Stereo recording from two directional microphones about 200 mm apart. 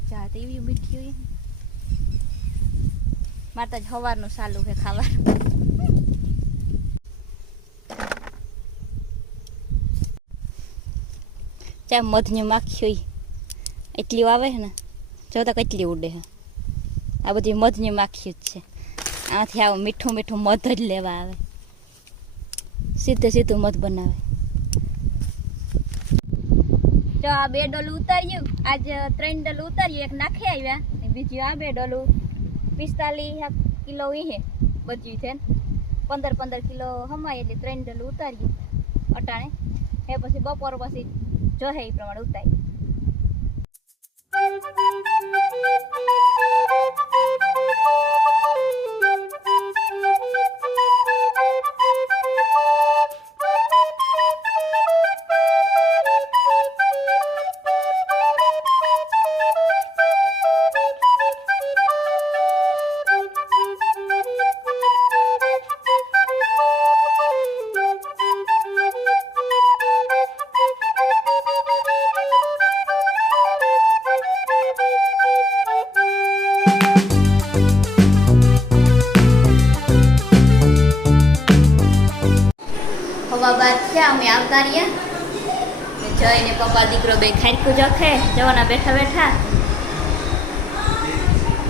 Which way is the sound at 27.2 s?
15° right (ahead or behind).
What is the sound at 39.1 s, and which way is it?
Speech, 15° right (ahead or behind).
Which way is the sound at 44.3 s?
Centre (ahead or behind).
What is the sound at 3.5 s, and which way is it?
Speech, 5° right (ahead or behind).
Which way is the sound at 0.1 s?
5° right (ahead or behind).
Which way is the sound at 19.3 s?
35° right (ahead or behind).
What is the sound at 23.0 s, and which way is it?
A woman's voice, 35° right (ahead or behind).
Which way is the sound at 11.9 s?
35° right (ahead or behind).